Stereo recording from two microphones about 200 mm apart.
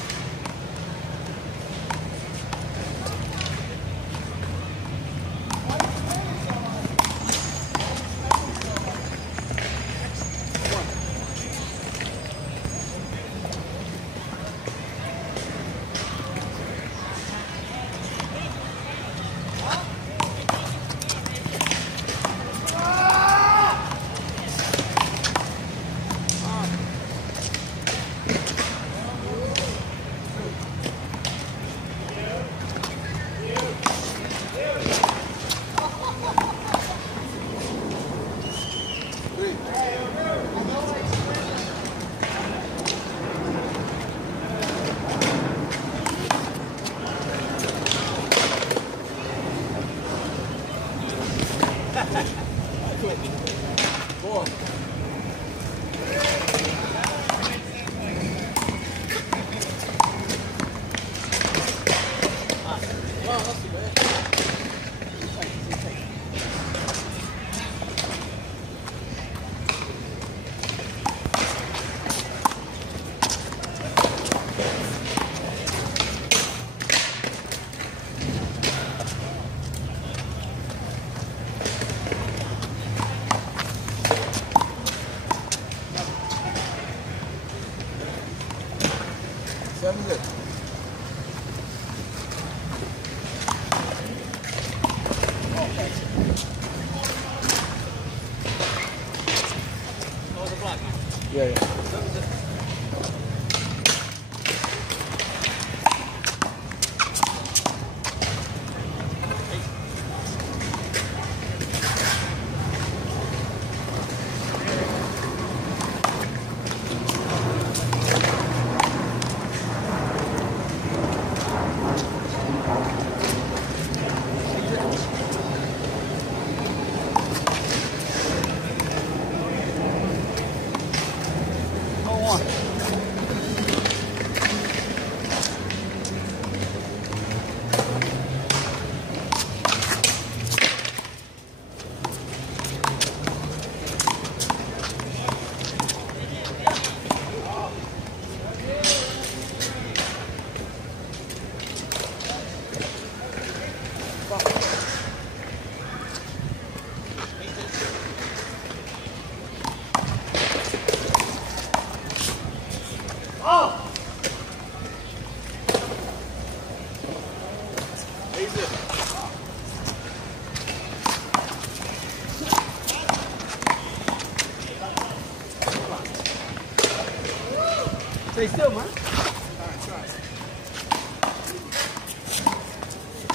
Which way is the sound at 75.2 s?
10° right (ahead or behind).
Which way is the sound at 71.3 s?
Centre (ahead or behind).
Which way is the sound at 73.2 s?
Centre (ahead or behind).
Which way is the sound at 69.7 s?
50° right (ahead or behind).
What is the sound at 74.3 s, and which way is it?
Walk, 5° right (ahead or behind).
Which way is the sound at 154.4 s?
50° right (ahead or behind).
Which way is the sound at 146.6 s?
Centre (ahead or behind).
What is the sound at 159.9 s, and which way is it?
Walk, centre (ahead or behind).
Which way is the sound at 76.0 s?
45° right (ahead or behind).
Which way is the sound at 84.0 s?
45° right (ahead or behind).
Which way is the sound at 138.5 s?
35° right (ahead or behind).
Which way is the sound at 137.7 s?
45° right (ahead or behind).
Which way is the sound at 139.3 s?
5° left (ahead or behind).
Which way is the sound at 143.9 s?
15° left (ahead or behind).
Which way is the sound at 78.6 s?
45° right (ahead or behind).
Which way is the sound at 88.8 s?
35° right (ahead or behind).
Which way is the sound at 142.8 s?
5° left (ahead or behind).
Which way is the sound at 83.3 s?
Centre (ahead or behind).